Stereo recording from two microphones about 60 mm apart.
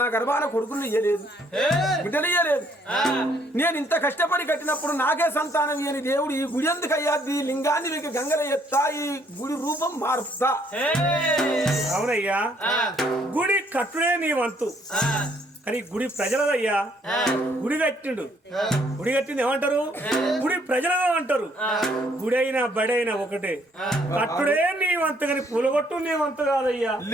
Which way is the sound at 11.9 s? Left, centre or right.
Centre.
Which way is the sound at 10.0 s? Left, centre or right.
Left.